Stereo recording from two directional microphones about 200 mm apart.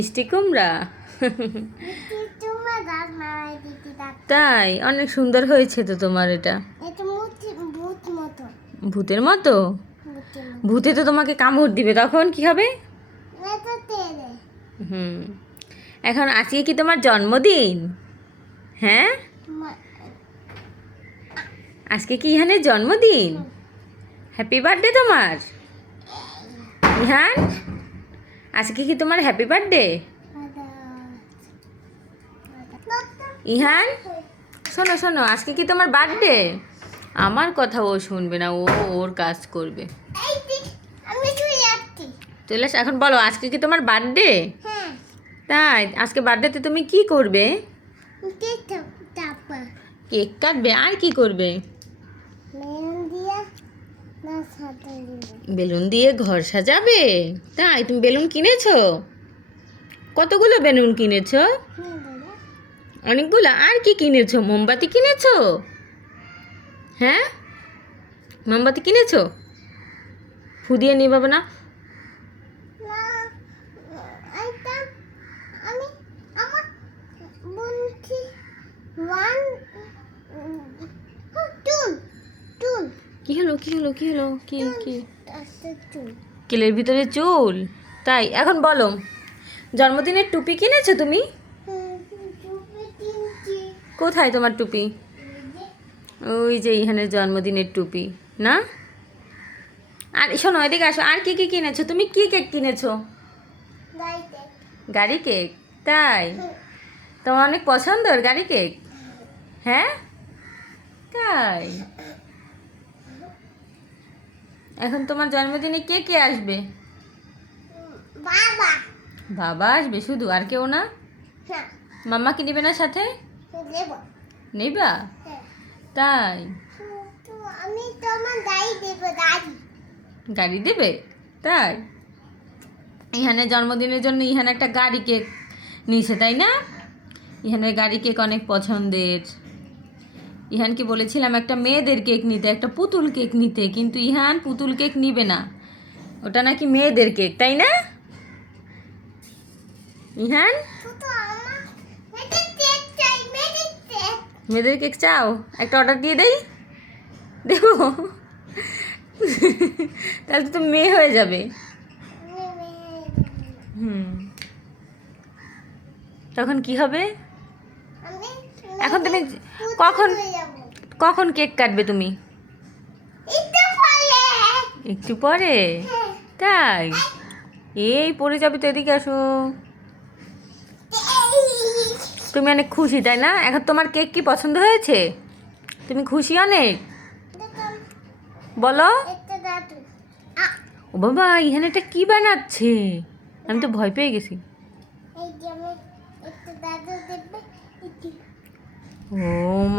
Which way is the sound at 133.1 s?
15° left (ahead or behind).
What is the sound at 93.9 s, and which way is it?
A woman's voice, 10° left (ahead or behind).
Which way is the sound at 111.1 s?
15° left (ahead or behind).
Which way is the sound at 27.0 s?
10° left (ahead or behind).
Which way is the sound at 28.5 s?
10° left (ahead or behind).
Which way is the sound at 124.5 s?
20° left (ahead or behind).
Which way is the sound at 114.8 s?
15° left (ahead or behind).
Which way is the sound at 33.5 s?
15° left (ahead or behind).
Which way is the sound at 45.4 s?
5° left (ahead or behind).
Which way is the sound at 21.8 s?
10° left (ahead or behind).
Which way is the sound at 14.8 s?
10° left (ahead or behind).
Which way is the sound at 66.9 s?
55° left (ahead or behind).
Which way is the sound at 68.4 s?
55° left (ahead or behind).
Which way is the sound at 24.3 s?
10° left (ahead or behind).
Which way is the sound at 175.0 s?
10° left (ahead or behind).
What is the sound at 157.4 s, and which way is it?
Speech, 10° left (ahead or behind).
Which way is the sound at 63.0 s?
50° left (ahead or behind).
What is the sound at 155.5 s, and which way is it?
Speech, 15° left (ahead or behind).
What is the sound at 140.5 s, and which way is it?
A woman's voice, 20° left (ahead or behind).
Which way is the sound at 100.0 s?
5° left (ahead or behind).